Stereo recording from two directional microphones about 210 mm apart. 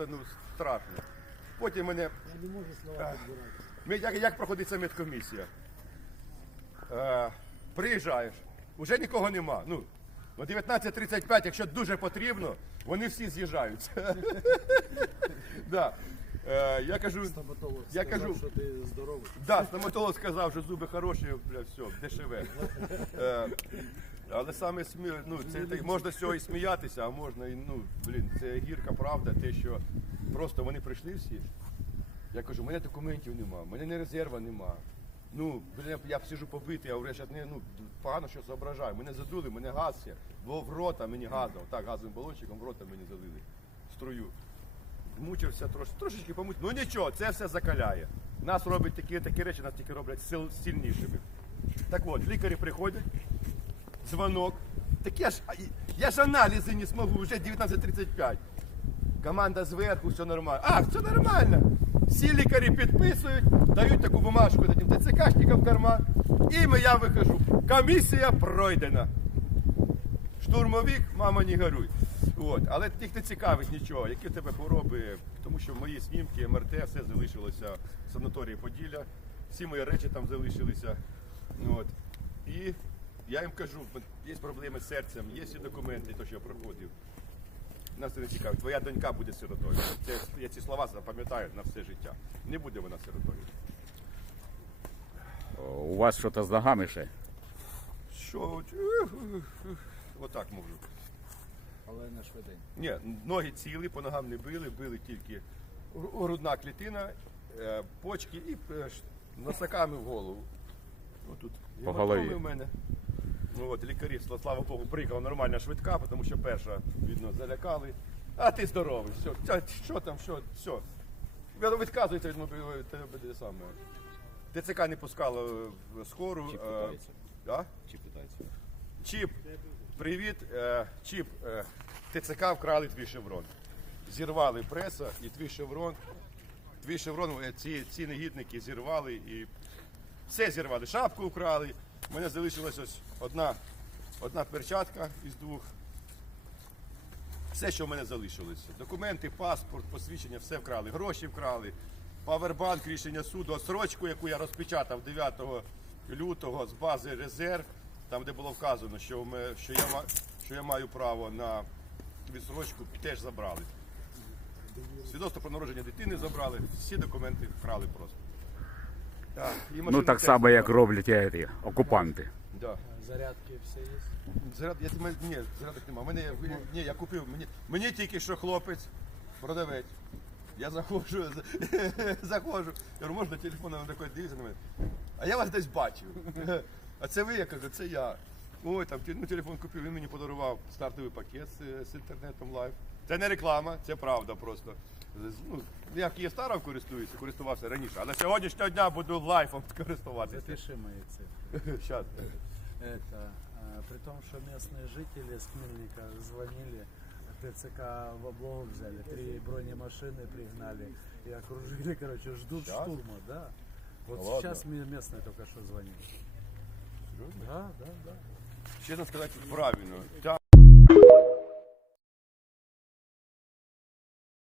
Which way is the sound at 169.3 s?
5° left (ahead or behind).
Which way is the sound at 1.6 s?
15° left (ahead or behind).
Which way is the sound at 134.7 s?
Centre (ahead or behind).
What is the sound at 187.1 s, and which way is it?
Speech, 20° right (ahead or behind).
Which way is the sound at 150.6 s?
15° right (ahead or behind).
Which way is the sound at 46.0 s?
Centre (ahead or behind).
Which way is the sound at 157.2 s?
Centre (ahead or behind).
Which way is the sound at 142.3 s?
15° right (ahead or behind).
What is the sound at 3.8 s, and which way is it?
A man's voice, 20° left (ahead or behind).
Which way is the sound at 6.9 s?
20° left (ahead or behind).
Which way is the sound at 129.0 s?
Centre (ahead or behind).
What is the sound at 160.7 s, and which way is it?
Speech, centre (ahead or behind).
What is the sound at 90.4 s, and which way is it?
Speech, centre (ahead or behind).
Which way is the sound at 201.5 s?
5° right (ahead or behind).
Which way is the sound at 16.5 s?
25° left (ahead or behind).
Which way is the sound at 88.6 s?
Centre (ahead or behind).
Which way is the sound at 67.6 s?
10° left (ahead or behind).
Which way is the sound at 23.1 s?
Centre (ahead or behind).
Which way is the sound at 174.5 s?
Centre (ahead or behind).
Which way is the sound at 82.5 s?
Centre (ahead or behind).